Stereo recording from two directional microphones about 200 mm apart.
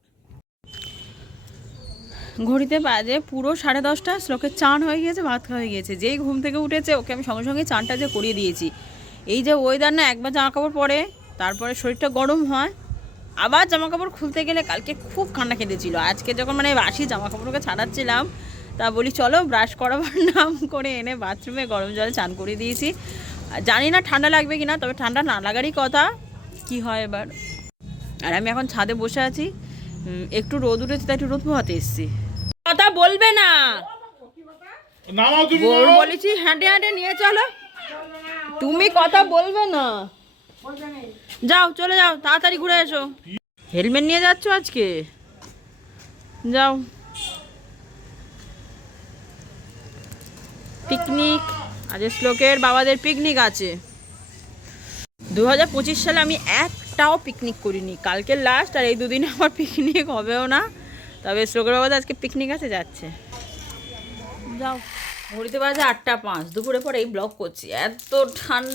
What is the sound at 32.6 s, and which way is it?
A woman's voice, 15° right (ahead or behind).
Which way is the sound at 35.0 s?
70° right (ahead or behind).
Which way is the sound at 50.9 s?
10° right (ahead or behind).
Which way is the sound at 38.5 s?
15° right (ahead or behind).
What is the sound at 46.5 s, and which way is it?
Speech, 5° right (ahead or behind).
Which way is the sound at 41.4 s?
20° right (ahead or behind).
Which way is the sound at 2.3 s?
5° left (ahead or behind).